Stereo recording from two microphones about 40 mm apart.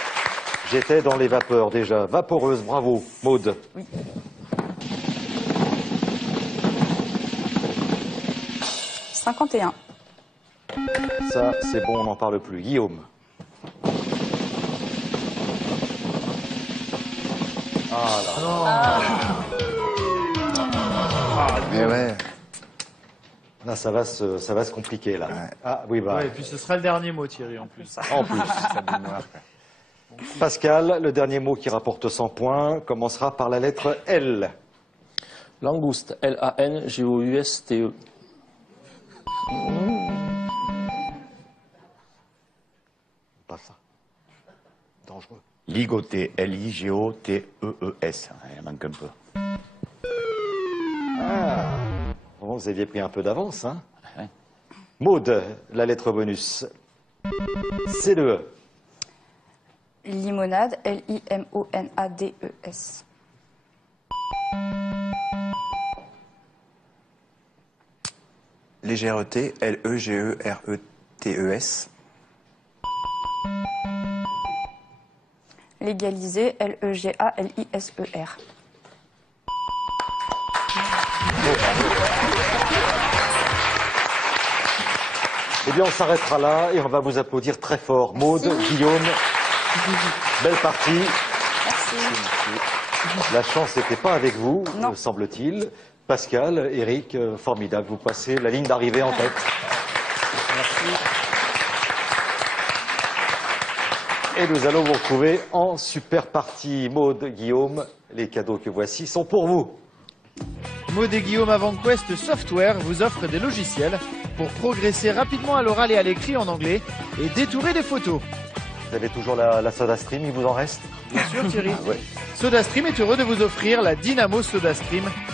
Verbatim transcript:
J'étais dans les vapeurs déjà. Vaporeuse, bravo, Maude. Oui. cinquante et un. Ça, c'est bon, on n'en parle plus. Guillaume. Ah là. Non. Ah. Ah, mais ouais. Là, ça va se, ça va se compliquer, là. Ouais. Ah, oui, bah. Ouais, et puis ce sera le dernier mot, Thierry, en plus. En plus. Pascal, le dernier mot qui rapporte cent points, commencera par la lettre L. Langouste. L A N G O U S T E. Mmh. Pas ça. Dangereux. Ligoté. L I G O T E E S. Il manque un peu. Ah. Bon, vous aviez pris un peu d'avance, hein. Ouais. Maude, la lettre bonus. C deux E. Limonade. L I M O N A D E S. Légèreté. L E G E R E T E S. Légaliser. L E G A L I S E R. Eh bien, on s'arrêtera là et on va vous applaudir très fort. Maude, Guillaume, belle partie. Merci. La chance n'était pas avec vous, semble-t-il. Pascal, Eric, formidable. Vous passez la ligne d'arrivée en tête. Merci. Et nous allons vous retrouver en super partie. Maude, Guillaume, les cadeaux que voici sont pour vous. Maude et Guillaume avant Quest Software vous offrent des logiciels pour progresser rapidement à l'oral et à l'écrit en anglais et détourer des photos. Vous avez toujours la, la SodaStream, il vous en reste? Bien sûr Thierry. Ah, ouais. SodaStream est heureux de vous offrir la Dynamo SodaStream.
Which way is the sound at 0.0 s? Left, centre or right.
Centre.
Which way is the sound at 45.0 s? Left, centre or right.
Centre.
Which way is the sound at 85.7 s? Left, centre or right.
Centre.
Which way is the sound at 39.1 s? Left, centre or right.
Centre.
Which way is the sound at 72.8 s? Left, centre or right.
Left.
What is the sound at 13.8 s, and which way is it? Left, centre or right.
Music, centre.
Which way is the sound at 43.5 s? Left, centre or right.
Left.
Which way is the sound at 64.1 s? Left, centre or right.
Left.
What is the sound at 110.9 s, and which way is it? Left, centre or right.
Speech, centre.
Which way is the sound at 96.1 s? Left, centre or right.
Centre.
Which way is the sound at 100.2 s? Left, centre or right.
Centre.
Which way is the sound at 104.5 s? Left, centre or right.
Centre.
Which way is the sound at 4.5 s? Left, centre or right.
Centre.